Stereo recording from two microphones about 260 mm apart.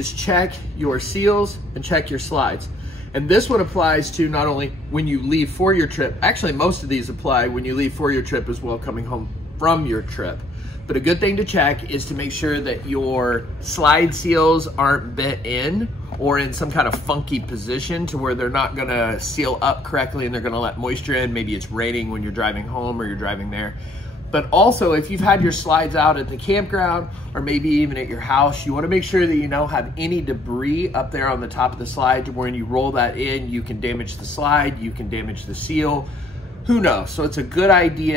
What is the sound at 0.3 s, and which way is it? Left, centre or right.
Speech, centre.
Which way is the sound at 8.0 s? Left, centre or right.
Centre.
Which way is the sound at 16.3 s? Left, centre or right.
Centre.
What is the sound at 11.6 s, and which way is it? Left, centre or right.
Speech, left.